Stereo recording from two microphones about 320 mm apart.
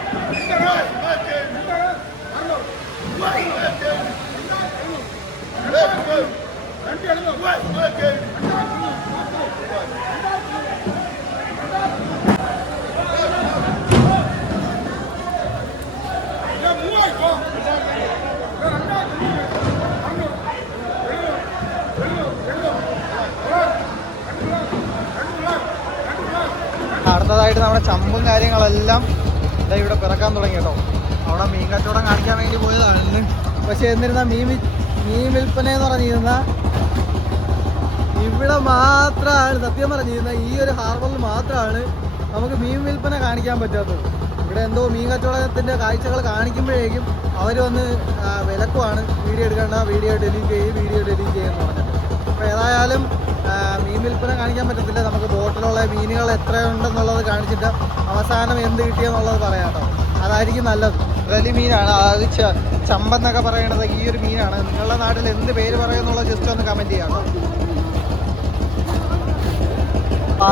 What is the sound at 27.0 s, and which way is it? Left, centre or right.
Speech, centre.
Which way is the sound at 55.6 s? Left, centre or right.
Centre.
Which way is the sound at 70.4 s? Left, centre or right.
Centre.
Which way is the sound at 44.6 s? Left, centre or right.
Centre.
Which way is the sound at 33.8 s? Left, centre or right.
Centre.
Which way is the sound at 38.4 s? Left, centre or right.
Centre.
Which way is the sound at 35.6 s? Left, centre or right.
Centre.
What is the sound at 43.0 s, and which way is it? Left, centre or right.
Speech, centre.